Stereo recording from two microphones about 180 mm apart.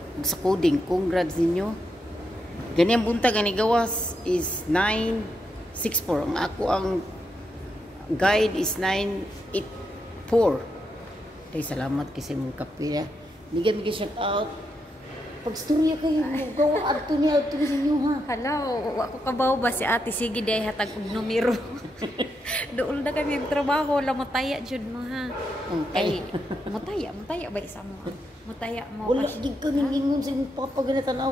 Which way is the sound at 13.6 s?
30° right (ahead or behind).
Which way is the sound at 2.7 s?
5° left (ahead or behind).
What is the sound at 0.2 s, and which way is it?
A woman's voice, centre (ahead or behind).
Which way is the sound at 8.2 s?
5° left (ahead or behind).